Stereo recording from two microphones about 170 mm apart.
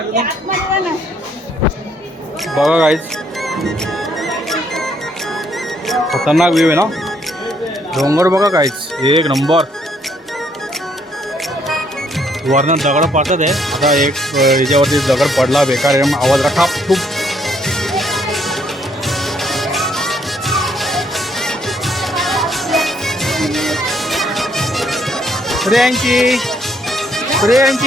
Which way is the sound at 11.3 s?
Centre (ahead or behind).